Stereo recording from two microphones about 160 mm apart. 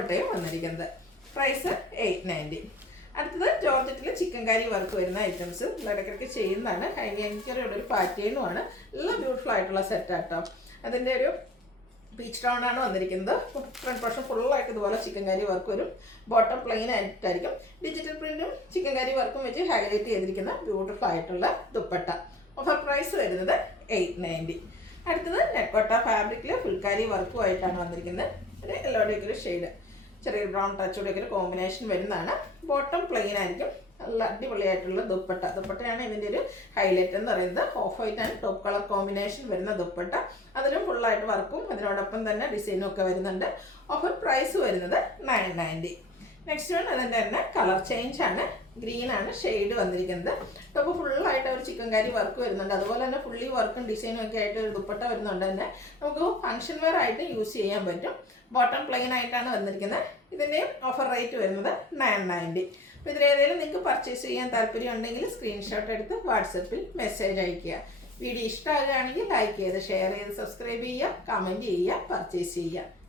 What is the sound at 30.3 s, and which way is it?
Speech, 20° left (ahead or behind).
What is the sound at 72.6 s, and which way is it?
A woman's voice, 20° left (ahead or behind).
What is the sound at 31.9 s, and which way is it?
A woman's voice, 20° left (ahead or behind).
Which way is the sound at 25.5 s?
15° left (ahead or behind).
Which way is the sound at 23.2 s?
15° left (ahead or behind).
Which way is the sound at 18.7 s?
15° left (ahead or behind).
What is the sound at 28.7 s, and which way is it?
A woman's voice, 20° left (ahead or behind).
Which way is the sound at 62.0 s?
15° left (ahead or behind).